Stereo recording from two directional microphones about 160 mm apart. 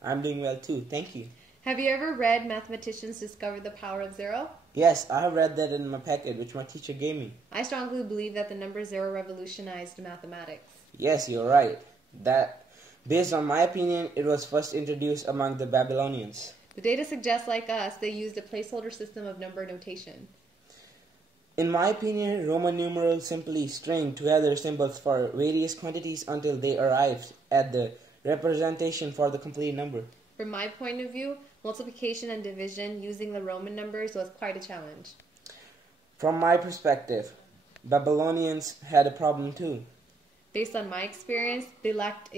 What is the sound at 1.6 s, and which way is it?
A woman's voice, 5° left (ahead or behind).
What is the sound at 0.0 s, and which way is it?
Speech, 20° right (ahead or behind).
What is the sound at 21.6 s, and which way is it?
Speech, 20° right (ahead or behind).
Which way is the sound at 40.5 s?
10° left (ahead or behind).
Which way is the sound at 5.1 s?
20° right (ahead or behind).